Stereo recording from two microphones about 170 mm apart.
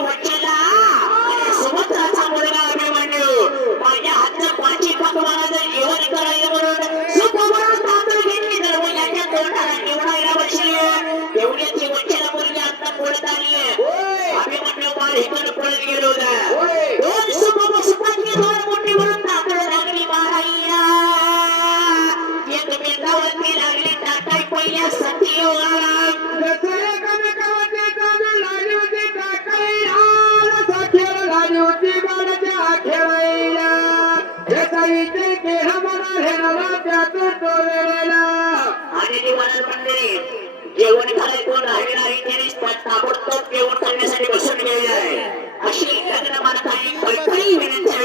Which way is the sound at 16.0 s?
25° right (ahead or behind).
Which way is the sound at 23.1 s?
20° right (ahead or behind).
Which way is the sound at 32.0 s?
25° right (ahead or behind).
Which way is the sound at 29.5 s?
25° right (ahead or behind).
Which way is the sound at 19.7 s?
25° right (ahead or behind).